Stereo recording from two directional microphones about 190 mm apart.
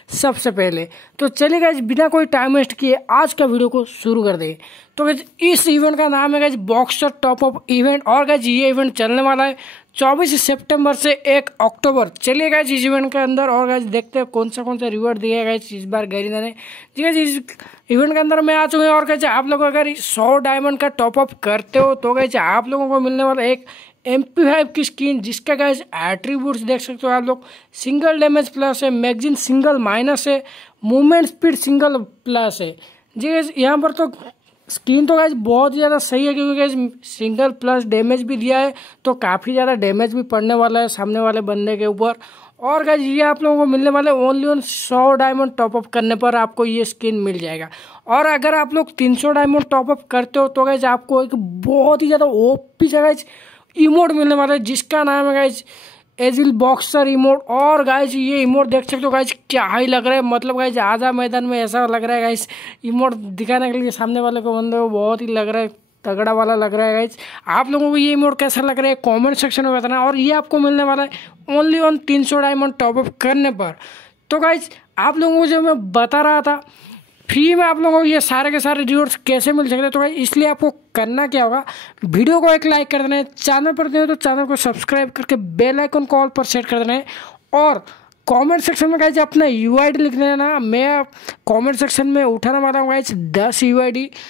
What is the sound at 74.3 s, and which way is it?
A woman's voice, 5° left (ahead or behind).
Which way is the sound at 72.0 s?
Centre (ahead or behind).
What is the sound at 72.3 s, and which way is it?
A woman's voice, 15° left (ahead or behind).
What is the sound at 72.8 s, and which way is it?
Speech, 35° left (ahead or behind).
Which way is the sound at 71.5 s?
10° right (ahead or behind).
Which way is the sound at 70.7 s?
15° left (ahead or behind).